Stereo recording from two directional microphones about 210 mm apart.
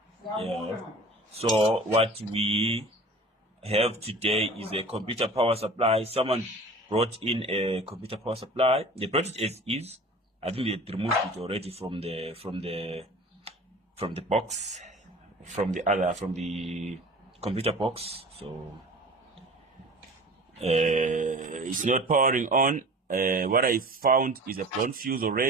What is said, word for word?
Yeah. So what we have today is a computer power supply. Someone brought in a computer power supply. They brought it as is. I think they removed it already from the from the from the box, from the other from the computer box. So uh, it's not powering on. Uh, what I found is a blown fuse already.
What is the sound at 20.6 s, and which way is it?
Speech, 30° right (ahead or behind).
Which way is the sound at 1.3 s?
25° right (ahead or behind).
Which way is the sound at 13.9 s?
30° right (ahead or behind).